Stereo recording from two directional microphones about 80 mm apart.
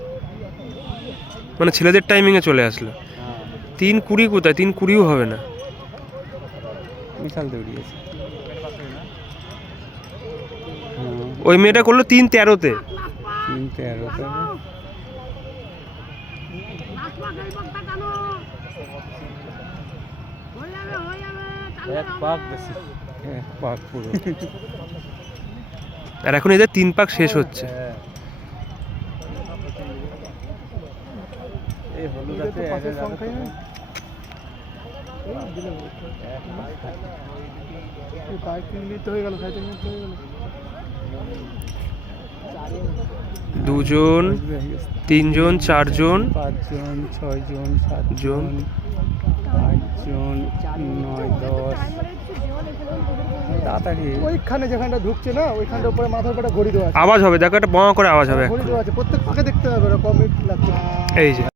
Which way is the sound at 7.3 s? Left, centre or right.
Right.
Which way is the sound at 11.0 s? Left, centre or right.
Right.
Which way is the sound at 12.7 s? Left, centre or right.
Left.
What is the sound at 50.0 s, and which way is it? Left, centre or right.
Speech, right.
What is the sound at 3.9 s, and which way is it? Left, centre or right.
Speech, right.